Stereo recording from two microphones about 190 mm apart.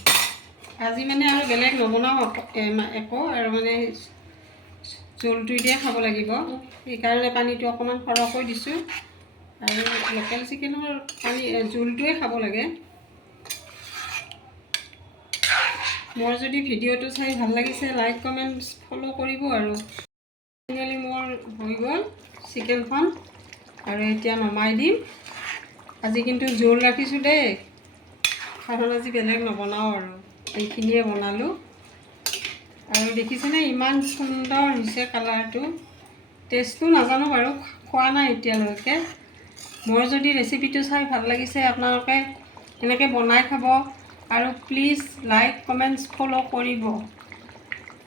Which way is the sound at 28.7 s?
45° left (ahead or behind).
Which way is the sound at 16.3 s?
60° left (ahead or behind).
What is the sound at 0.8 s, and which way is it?
A woman's voice, 60° left (ahead or behind).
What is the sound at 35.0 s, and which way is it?
A woman's voice, 50° left (ahead or behind).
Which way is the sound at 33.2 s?
50° left (ahead or behind).